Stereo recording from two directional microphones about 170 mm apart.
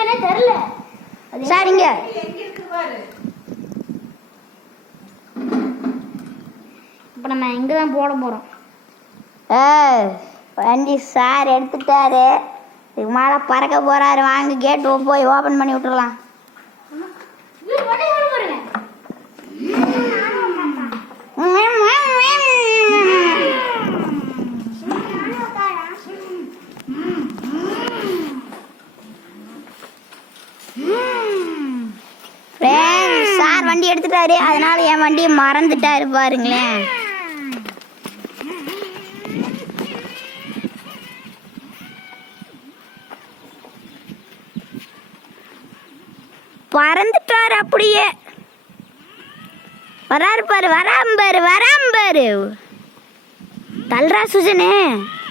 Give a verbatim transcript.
தெரியல சரிங்க. இப்போ நம்ம எங்கே தான் போட போகிறோம்? வண்டி சார் எடுத்துட்டாரு, இதுக்கு மேலே பறக்க போகிறாரு. வாங்க கேட் போய் ஓப்பன் பண்ணி விட்டுறலாம். சார் வண்டி எடுத்துட்டாரு, அதனால என் வண்டியை மறந்துட்டாரு பாருங்களேன். பறந்துட்டாரு அப்படியே. வராரு பாரு, வராம்பாரு வராம்பாரு தல்றா சுஜனே.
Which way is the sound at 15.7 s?
Centre (ahead or behind).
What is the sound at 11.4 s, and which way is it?
A child's voice, 25° left (ahead or behind).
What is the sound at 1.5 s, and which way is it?
A woman's voice, centre (ahead or behind).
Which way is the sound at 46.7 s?
10° right (ahead or behind).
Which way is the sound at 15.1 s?
10° right (ahead or behind).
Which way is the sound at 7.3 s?
35° right (ahead or behind).